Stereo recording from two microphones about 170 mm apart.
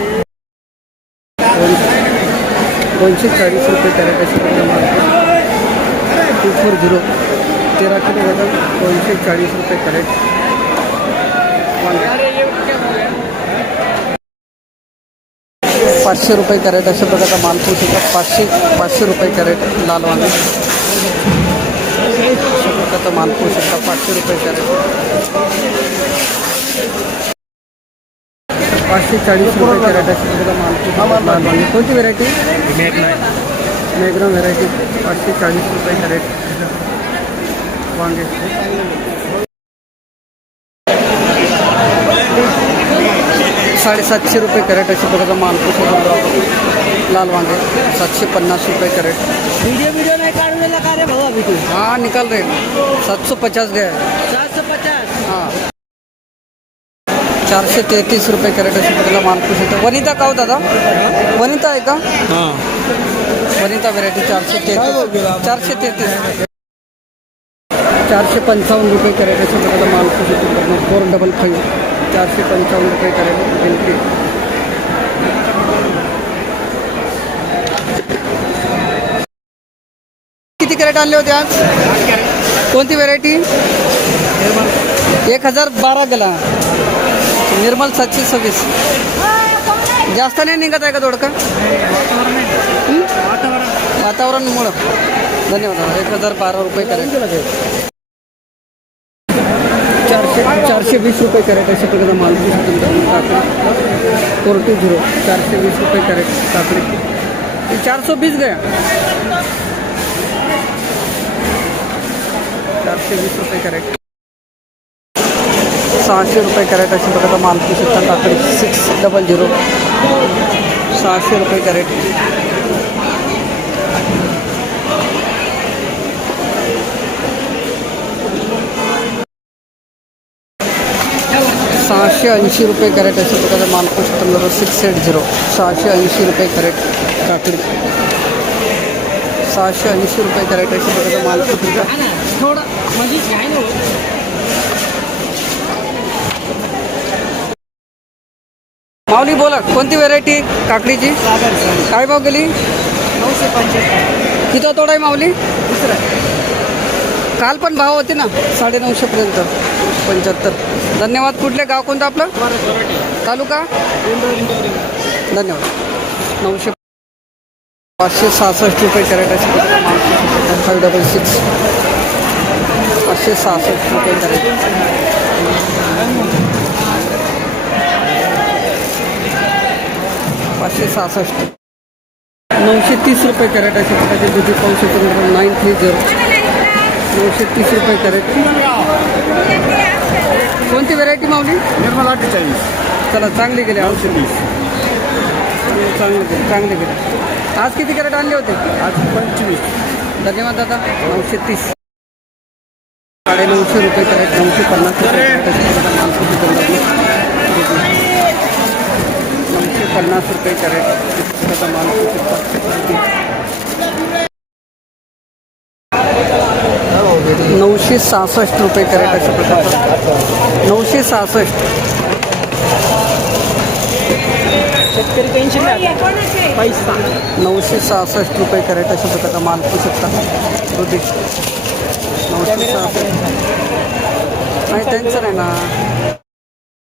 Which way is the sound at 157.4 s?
15° right (ahead or behind).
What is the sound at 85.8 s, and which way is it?
Speech, 35° right (ahead or behind).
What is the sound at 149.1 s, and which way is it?
Speech, 5° right (ahead or behind).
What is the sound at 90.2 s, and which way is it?
Speech, 15° right (ahead or behind).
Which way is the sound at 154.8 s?
25° right (ahead or behind).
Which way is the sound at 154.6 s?
45° right (ahead or behind).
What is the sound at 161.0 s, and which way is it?
Speech, centre (ahead or behind).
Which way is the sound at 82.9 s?
20° right (ahead or behind).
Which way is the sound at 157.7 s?
30° right (ahead or behind).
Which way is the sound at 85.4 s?
15° right (ahead or behind).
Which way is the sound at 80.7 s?
Centre (ahead or behind).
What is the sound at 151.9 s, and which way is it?
Speech, 20° right (ahead or behind).